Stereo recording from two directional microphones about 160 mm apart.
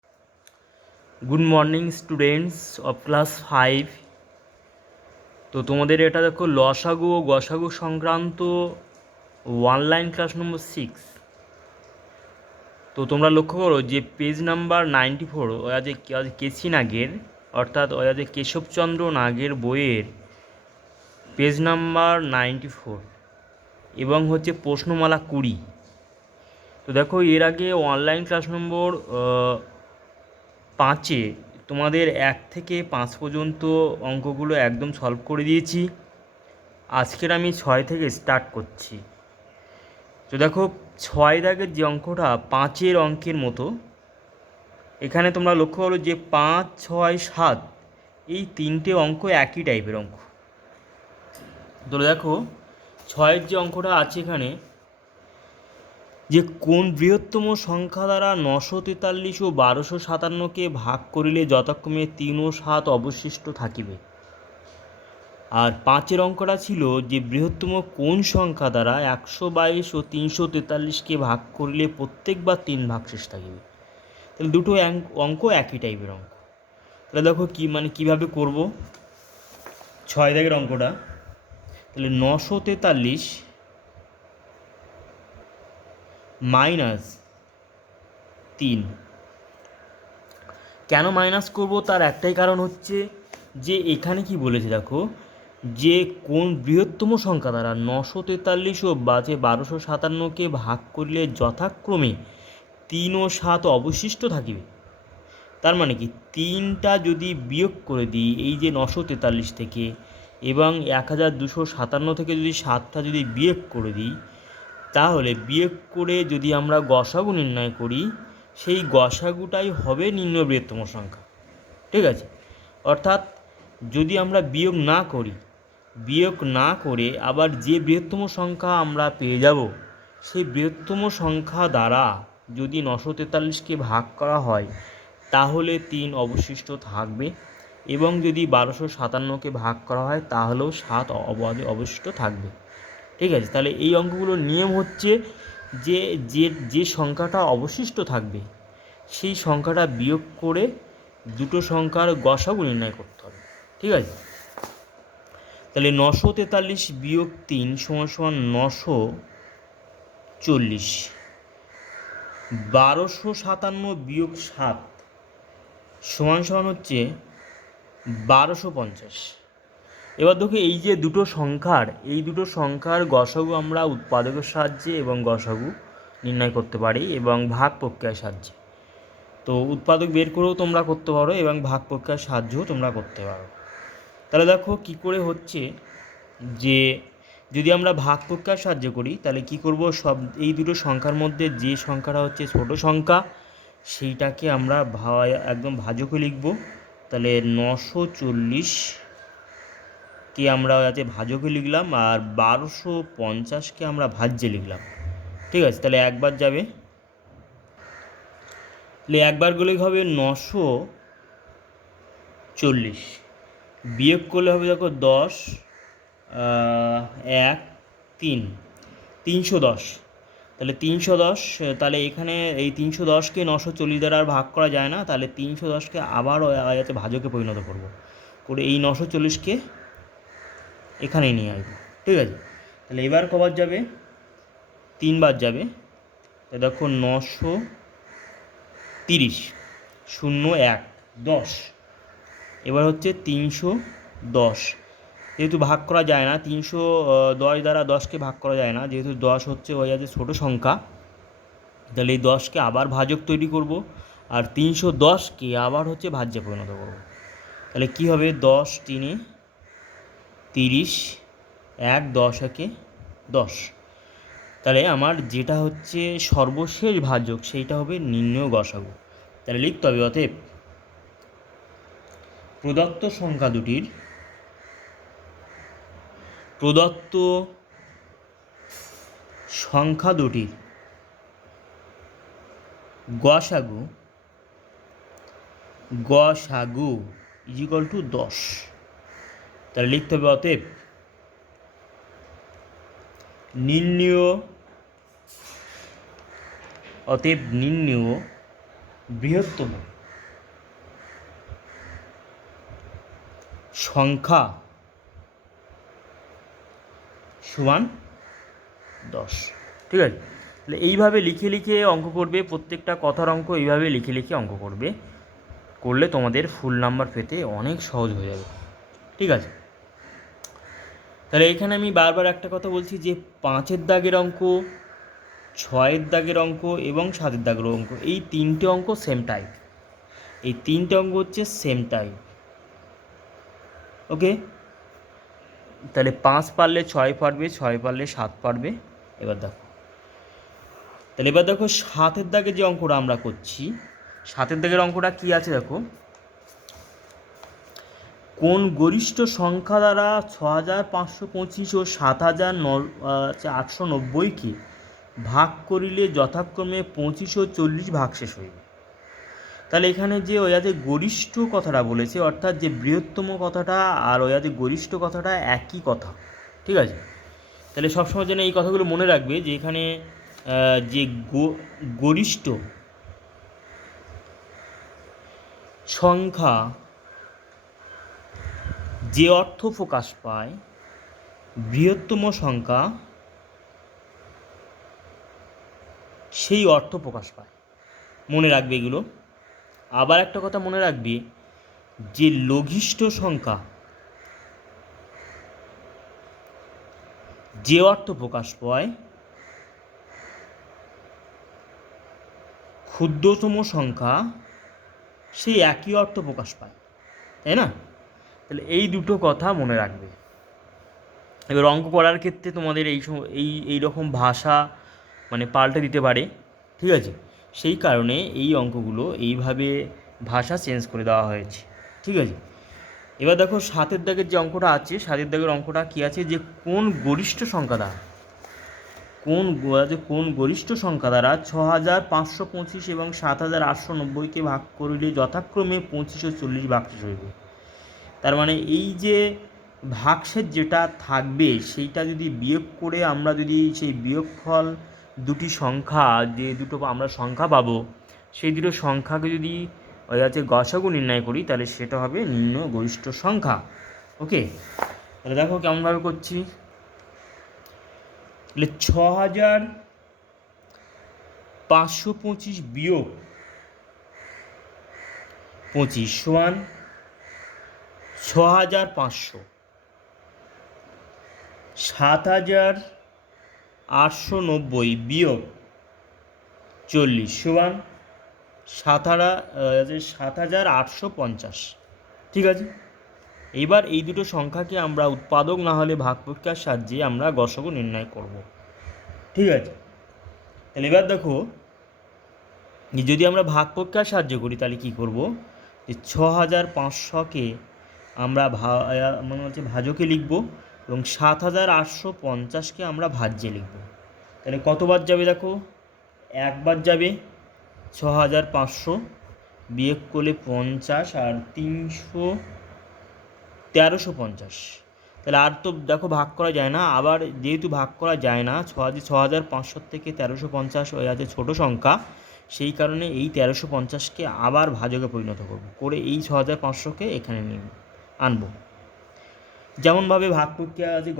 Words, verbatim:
Good morning students of class five. তো তোমাদের এটা দেখো লসাগু ও গসাগু সংক্রান্ত অনলাইন ক্লাস নম্বর সিক্স। তো তোমরা লক্ষ্য করো যে পেজ নাম্বার নাইনটি ফোর ওয়াজে কেসি নাগের অর্থাৎ ওয়াজে কেশবচন্দ্র নাগের বইয়ের পেজ নাম্বার নাইনটি ফোর এবং হচ্ছে প্রশ্নমালা কুড়ি। তো দেখো এর আগে অনলাইন ক্লাস নম্বর পাঁচে তোমাদের এক থেকে পাঁচ পর্যন্ত অঙ্কগুলো একদম সলভ করে দিয়েছি। আজকের আমি ছয় থেকে স্টার্ট করছি। তো দেখো ছয় দাগের যে অঙ্কটা পাঁচের অঙ্কের মতো, এখানে তোমরা লক্ষ্য করো যে পাঁচ ছয় সাত এই তিনটে অঙ্ক একই টাইপের অঙ্ক। তো দেখো ছয়ের যে অঙ্কটা আছে এখানে, যে কোন বৃহত্তম সংখ্যা দ্বারা নশো তেতাল্লিশ ও বারোশো সাতান্নকে ভাগ করিলে যথাক্রমে তিন ও সাত অবশিষ্ট থাকিবে। আর পাঁচের অঙ্কটা ছিল যে বৃহত্তম কোন সংখ্যা দ্বারা একশো বাইশ ও তিনশো তেতাল্লিশকে ভাগ করিলে প্রত্যেকবার তিন ভাগ শেষ থাকিবে। তাহলে দুটো অঙ্ক একই টাইপের অঙ্ক। তাহলে দেখো কী মানে কীভাবে করব ছয় দাগের অঙ্কটা। তাহলে নশো তেতাল্লিশ মাইনাস তিন। কেন মাইনাস করব তার একটাই কারণ হচ্ছে যে এখানে কি বলেছে দেখো, যে কোন বৃহত্তম সংখ্যা দ্বারা নশো তেতাল্লিশ ও বাজে বারোশো সাতান্নকে ভাগ করলে যথাক্রমে তিন ও সাত অবশিষ্ট থাকিবে। তার মানে কি তিনটা যদি বিয়োগ করে দিই এই যে নশো তেতাল্লিশ থেকে এবং এক হাজার দুশো সাতান্ন থেকে যদি সাতটা যদি বিয়োগ করে দিই, তাহলে বিয়োগ করে যদি আমরা গসাগু নির্ণয় করি সেই গসাগুটাই হবে নিম্ন বৃহত্তম সংখ্যা। ঠিক আছে, অর্থাৎ যদি আমরা বিয়োগ না করি, বিয়োগ না করে আবার যে বৃহত্তম সংখ্যা আমরা পেয়ে যাব সেই বৃহত্তম সংখ্যা দ্বারা যদি নশো তেতাল্লিশকে ভাগ করা হয় তাহলে তিন অবশিষ্ট থাকবে, এবং যদি বারোশো সাতান্নকে ভাগ করা হয় তাহলেও সাত অবশিষ্ট থাকবে। ঠিক আছে, তাহলে এই অঙ্কগুলোর নিয়ম হচ্ছে যে যে যে সংখ্যাটা অবশিষ্ট থাকবে সেই সংখ্যাটা বিয়োগ করে দুটো সংখ্যার গসাগু নির্ণয় করতে হবে। ঠিক আছে, তাহলে নশো তেতাল্লিশ বিয়োগ তিন সমান সমান নশো চল্লিশ, বারোশো সাতান্ন বিয়োগ সাত সমান সমান হচ্ছে বারোশো পঞ্চাশ। এবার দেখো এই যে দুটো সংখ্যার এই দুটো সংখ্যার গসাগু আমরা উৎপাদকের সাহায্যে এবং গসাগু নির্ণয় করতে পারি এবং ভাগ প্রক্রিয়ার সাহায্যে। তো উৎপাদক বের করেও তোমরা করতে পারো এবং ভাগ প্রক্রিয়ার সাহায্যেও তোমরা করতে পারো। তাহলে দেখো কি করে হচ্ছে, যে যদি আমরা ভাগ প্রক্রিয়ার সাহায্য করি তাহলে কি করব, সব এই দুটো সংখ্যার মধ্যে যে সংখ্যাটা হচ্ছে ছোট সংখ্যা সেইটাকে আমরা একদম ভাজকে লিখব। তাহলে নশো চল্লিশ কে আমরা যাতে ভাজকে লিখলাম আর বারোশো পঞ্চাশকে আমরা ভাজ্যে লিখলাম। ঠিক আছে, তাহলে একবার যাবে, তাহলে একবার গেলে হবে নশো চল্লিশ, বিয়োগ করলে হবে দেখো দশ এক তিন তিনশো দশ। তাহলে তিনশো দশ, তাহলে এখানে এই তিনশো দশকে নশো চল্লিশ দ্বারা আর ভাগ করা যায় না, তাহলে তিনশো দশকে আবার যাতে ভাজকে পরিণত করব করে এই নশো চল্লিশকে এখানে নিয়ে আসবো। ঠিক আছে, তাহলে এবার কবার যাবে, তিনবার যাবে। দেখো নশো তিরিশ শূন্য এক দশ, এবার হচ্ছে তিনশো দশ, যেহেতু ভাগ করা যায় না, তিনশো দশ দ্বারা দশকে ভাগ করা যায় না, যেহেতু দশ হচ্ছে ওই আছে ছোটো সংখ্যা, তাহলে এই দশকে আবার ভাজক তৈরি করব আর তিনশো দশকে আবার হচ্ছে ভাজ্যে পরিণত করব। তাহলে কি হবে, দশ তিনে তিরিশ, এক দশ একে দশ। তাহলে আমার যেটা হচ্ছে সর্বশেষ ভাজক সেইটা হবে নির্ণেয় গসাগু। তাহলে লিখতে হবে অতএব প্রদত্ত সংখ্যা দুটির প্রদত্ত সংখ্যা দুটির গসাগু গসাগু ইজ ইকুয়াল টু দশ। তাহলে লিখতে হবে অতএব নির্ণয় অতএব নির্ণয় বৃহত্তম সংখ্যা সমান দশ। ঠিক আছে, তাহলে এইভাবে লিখে লিখে অঙ্ক করবে, প্রত্যেকটা কথার অঙ্ক এইভাবে লিখে লিখে অঙ্ক করবে, করলে তোমাদের ফুল নাম্বার পেতে অনেক সহজ হয়ে যাবে। ঠিক আছে, তাহলে এখানে আমি বারবার একটা কথা বলছি যে পাঁচের দাগের অঙ্ক, ছয়ের দাগের অঙ্ক এবং সাতের দাগের অঙ্ক, এই তিনটে অঙ্ক সেম টাইপ, এই তিনটে অঙ্ক হচ্ছে সেম টাইপ। ওকে, তাহলে পাঁচ পারলে ছয় পারবে, ছয় পারলে সাত পারবে। এবার দেখো, তাহলে এবার দেখো সাতের দাগে যে অঙ্কটা আমরা করছি, সাতের দাগের অঙ্কটা কী আছে দেখো, কোন গরিষ্ঠ সংখ্যা দ্বারা ছ হাজার পাঁচশো পঁচিশ ও সাত হাজার ন আটশো নব্বইকে ভাগ করিলে যথাক্রমে পঁচিশ ও চল্লিশ ভাগ শেষ হইবে। তাহলে এখানে যে ওই আছে গরিষ্ঠ কথাটা বলেছে, অর্থাৎ যে বৃহত্তম কথাটা আর ওই আছে গরিষ্ঠ কথাটা একই কথা। ঠিক আছে, তাহলে সবসময় যেন এই কথাগুলো মনে রাখবে যে এখানে যে গরিষ্ঠ সংখ্যা যে অর্থ প্রকাশ পায়, বৃহত্তম সংখ্যা সেই অর্থ প্রকাশ পায়। মনে রাখবে এগুলো। আবার একটা কথা মনে রাখবে যে লঘিষ্ঠ সংখ্যা যে অর্থ প্রকাশ পায়, ক্ষুদ্রতম সংখ্যা সেই একই অর্থ প্রকাশ পায়, তাই না? তাহলে এই দুটো কথা মনে রাখবে। এবার অঙ্ক করার ক্ষেত্রে তোমাদের এই এই এই রকম ভাষা মানে পাল্টে দিতে পারে। ঠিক আছে, সেই কারণে এই অঙ্কগুলো এইভাবে ভাষা চেঞ্জ করে দেওয়া হয়েছে। ঠিক আছে, এবার দেখো সাতের দাগের যে অঙ্কটা আছে, সাতের দাগের অঙ্কটা কী আছে, যে কোন গরিষ্ঠ সংখ্যা দ্বারা কোন যে কোন গরিষ্ঠ সংখ্যা দ্বারা ছ হাজার পাঁচশো পঁচিশ এবং সাত হাজার আটশো নব্বইকে ভাগ করিলে যথাক্রমে পঁচিশ ও চল্লিশ ভাগশেষ হইবে। তার মানে এই যে ভাগশেষ যেটা থাকবে সেইটা যদি বিয়োগ করে আমরা যদি সেই বিয়োগফল দুটি সংখ্যা যে দুটো আমরা সংখ্যা পাবো, সেই দুটো সংখ্যাকে যদি ওই আছে গসাগু নির্ণয় করি, তাহলে সেটা হবে নিম্ন গরিষ্ঠ সংখ্যা। ওকে, তাহলে দেখো কেমনভাবে করছি। তাহলে ছ হাজার পাঁচশো পঁচিশ বিয়োগ পঁচিশ সমান ছ হাজার পাঁচশো, সাত হাজার আটশো নব্বই বিয়োগ চল্লিশ সমান সাত হাজার সাত হাজার আটশো পঞ্চাশ। ঠিক আছে, এইবার এই দুটো সংখ্যাকে আমরা উৎপাদক না হলে ভাগ প্রক্রিয়ার সাহায্যে আমরা গসাগু নির্ণয় করব। ঠিক আছে, তাহলে এবার দেখো যদি আমরা ভাগ প্রক্রিয়ার সাহায্য করি তাহলে কী করব, যে ছ হাজার পাঁচশোকে আমরা ভা মানে হচ্ছে ভাজকে লিখব এবং সাত হাজার আটশো পঞ্চাশকে আমরা ভাজ্যে লিখব। তাহলে কতবার যাবে দেখো, একবার যাবে ছ হাজার পাঁচশো বিয়োগ করলে পঞ্চাশ আর তিনশো তেরোশো পঞ্চাশ। তাহলে আর তো দেখো ভাগ করা যায় না, আবার যেহেতু ভাগ করা যায় না, ছ হাজার ছ হাজার পাঁচশোর থেকে তেরোশো পঞ্চাশ হয়ে আছে ছোটো সংখ্যা, সেই কারণে এই তেরোশো পঞ্চাশকে আবার ভাজকে পরিণত করব, করে এই ছ হাজার পাঁচশোকে এখানে নিয়ে আনবো। যেমনভাবে ভাগ প্রক্রিয়া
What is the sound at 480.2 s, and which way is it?
A man's voice, 65° left (ahead or behind).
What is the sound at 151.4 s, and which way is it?
Speech, 45° left (ahead or behind).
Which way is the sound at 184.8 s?
35° left (ahead or behind).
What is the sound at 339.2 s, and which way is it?
Speech, 40° left (ahead or behind).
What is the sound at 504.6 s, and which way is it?
Speech, 65° left (ahead or behind).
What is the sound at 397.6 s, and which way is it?
A man's voice, 45° left (ahead or behind).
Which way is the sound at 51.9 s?
25° left (ahead or behind).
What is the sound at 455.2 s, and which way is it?
Speech, 45° left (ahead or behind).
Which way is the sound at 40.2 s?
5° left (ahead or behind).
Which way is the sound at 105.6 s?
45° left (ahead or behind).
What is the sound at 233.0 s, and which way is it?
Speech, 85° left.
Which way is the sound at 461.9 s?
60° left (ahead or behind).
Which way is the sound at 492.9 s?
55° left (ahead or behind).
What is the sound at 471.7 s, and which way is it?
Speech, 60° left (ahead or behind).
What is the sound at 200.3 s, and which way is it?
A man's voice, 55° left (ahead or behind).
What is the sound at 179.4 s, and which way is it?
Speech, 55° left (ahead or behind).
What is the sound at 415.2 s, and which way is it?
Speech, 5° left (ahead or behind).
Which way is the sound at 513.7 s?
55° left (ahead or behind).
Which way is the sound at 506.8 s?
55° left (ahead or behind).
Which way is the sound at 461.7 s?
50° left (ahead or behind).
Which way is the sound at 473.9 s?
45° left (ahead or behind).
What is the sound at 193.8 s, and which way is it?
Speech, 55° left (ahead or behind).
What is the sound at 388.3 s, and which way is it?
A man's voice, 45° left (ahead or behind).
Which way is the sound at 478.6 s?
50° left (ahead or behind).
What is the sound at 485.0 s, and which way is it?
A man's voice, 40° left (ahead or behind).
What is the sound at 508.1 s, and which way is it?
Speech, 50° left (ahead or behind).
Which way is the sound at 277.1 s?
60° left (ahead or behind).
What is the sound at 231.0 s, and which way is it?
Speech, 50° left (ahead or behind).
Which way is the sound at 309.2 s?
30° left (ahead or behind).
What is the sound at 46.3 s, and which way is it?
Speech, 5° right (ahead or behind).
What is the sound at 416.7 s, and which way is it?
Speech, 25° left (ahead or behind).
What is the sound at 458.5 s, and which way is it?
A man's voice, 60° left (ahead or behind).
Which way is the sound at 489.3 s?
70° left (ahead or behind).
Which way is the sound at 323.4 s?
40° left (ahead or behind).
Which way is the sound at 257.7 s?
50° left (ahead or behind).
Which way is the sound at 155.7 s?
50° left (ahead or behind).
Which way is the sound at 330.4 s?
45° left (ahead or behind).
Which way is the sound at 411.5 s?
Centre (ahead or behind).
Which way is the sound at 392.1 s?
50° left (ahead or behind).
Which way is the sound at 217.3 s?
50° left (ahead or behind).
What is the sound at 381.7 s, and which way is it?
Speech, 50° left (ahead or behind).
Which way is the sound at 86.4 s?
50° left (ahead or behind).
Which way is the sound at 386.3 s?
50° left (ahead or behind).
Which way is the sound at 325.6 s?
40° left (ahead or behind).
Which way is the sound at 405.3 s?
50° left (ahead or behind).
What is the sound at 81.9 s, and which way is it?
Speech, 55° left (ahead or behind).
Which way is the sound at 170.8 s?
20° left (ahead or behind).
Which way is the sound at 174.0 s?
15° left (ahead or behind).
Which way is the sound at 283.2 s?
55° left (ahead or behind).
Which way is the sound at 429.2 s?
30° left (ahead or behind).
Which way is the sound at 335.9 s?
20° left (ahead or behind).